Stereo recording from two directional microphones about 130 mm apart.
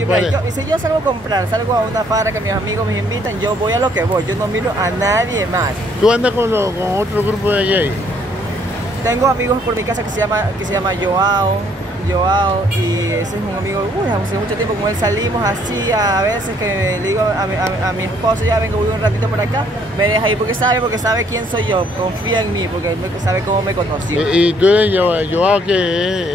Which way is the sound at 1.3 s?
30° right (ahead or behind).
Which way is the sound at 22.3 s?
35° right (ahead or behind).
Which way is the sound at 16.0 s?
30° right (ahead or behind).